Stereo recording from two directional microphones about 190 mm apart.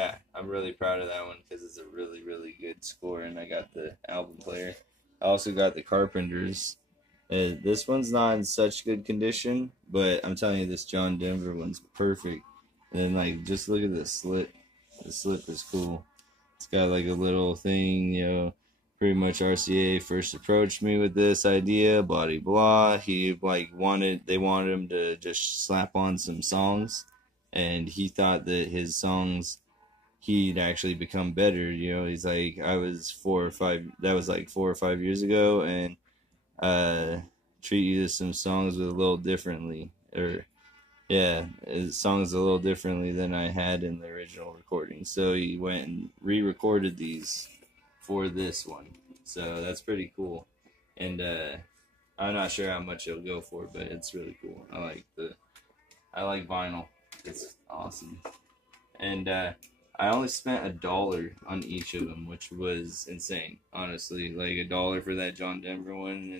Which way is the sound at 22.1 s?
40° right (ahead or behind).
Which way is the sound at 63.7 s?
15° right (ahead or behind).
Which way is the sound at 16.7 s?
35° right (ahead or behind).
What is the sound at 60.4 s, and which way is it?
Speech, 15° right (ahead or behind).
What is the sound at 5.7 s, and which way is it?
Speech, 35° right (ahead or behind).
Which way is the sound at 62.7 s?
50° right (ahead or behind).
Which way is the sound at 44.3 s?
40° right (ahead or behind).